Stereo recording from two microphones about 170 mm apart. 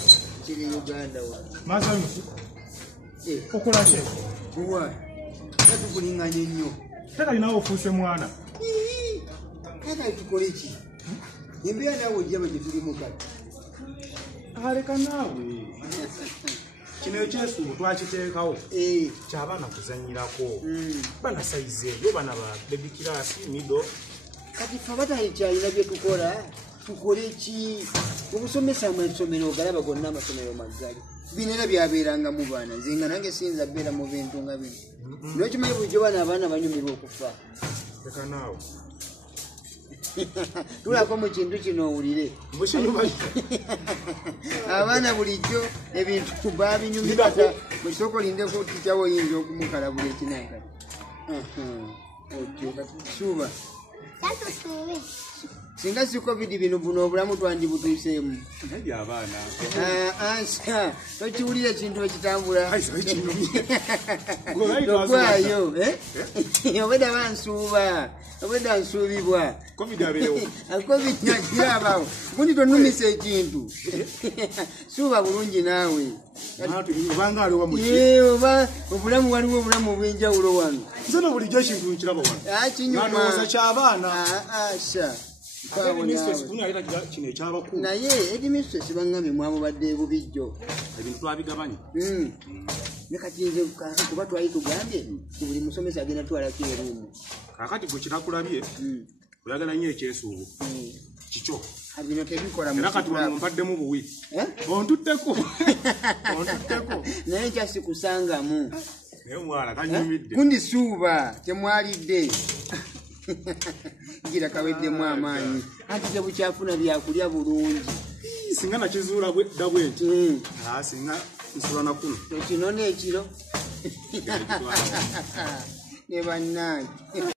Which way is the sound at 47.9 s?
5° right (ahead or behind).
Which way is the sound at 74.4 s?
Centre (ahead or behind).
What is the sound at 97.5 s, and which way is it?
Speech, 10° left (ahead or behind).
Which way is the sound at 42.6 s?
15° left (ahead or behind).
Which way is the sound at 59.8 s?
5° left (ahead or behind).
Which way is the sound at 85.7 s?
25° left (ahead or behind).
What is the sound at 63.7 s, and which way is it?
Speech, centre (ahead or behind).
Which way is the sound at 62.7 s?
15° left (ahead or behind).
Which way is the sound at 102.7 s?
10° left (ahead or behind).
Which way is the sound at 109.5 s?
15° left (ahead or behind).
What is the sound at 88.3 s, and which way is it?
Speech, 5° left (ahead or behind).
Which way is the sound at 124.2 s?
Centre (ahead or behind).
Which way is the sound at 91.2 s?
10° left (ahead or behind).